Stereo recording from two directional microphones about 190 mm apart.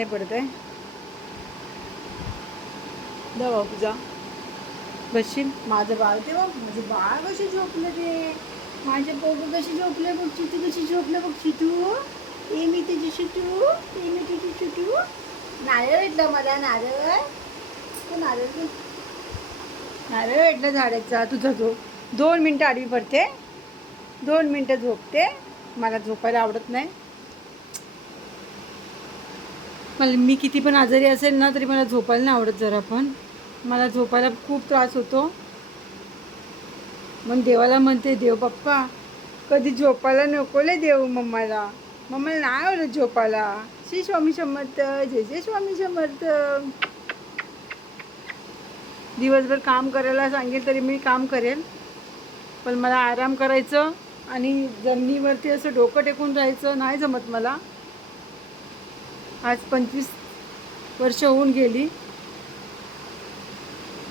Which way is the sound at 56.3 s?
25° right (ahead or behind).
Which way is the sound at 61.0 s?
30° right (ahead or behind).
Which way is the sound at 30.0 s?
30° right (ahead or behind).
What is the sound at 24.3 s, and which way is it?
Speech, 5° left (ahead or behind).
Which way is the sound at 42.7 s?
Centre (ahead or behind).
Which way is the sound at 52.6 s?
Centre (ahead or behind).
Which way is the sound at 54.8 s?
30° right (ahead or behind).